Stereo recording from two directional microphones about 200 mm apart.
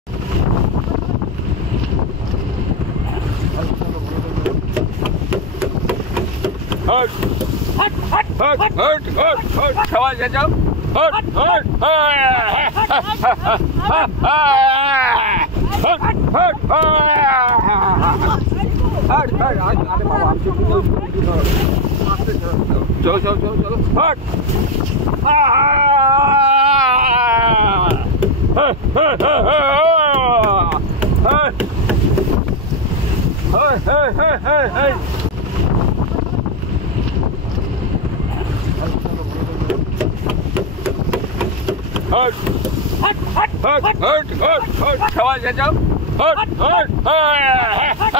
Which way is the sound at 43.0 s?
20° left (ahead or behind).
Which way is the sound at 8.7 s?
20° right (ahead or behind).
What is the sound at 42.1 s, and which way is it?
Speech, 30° right (ahead or behind).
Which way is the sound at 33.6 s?
50° right (ahead or behind).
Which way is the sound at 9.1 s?
40° right (ahead or behind).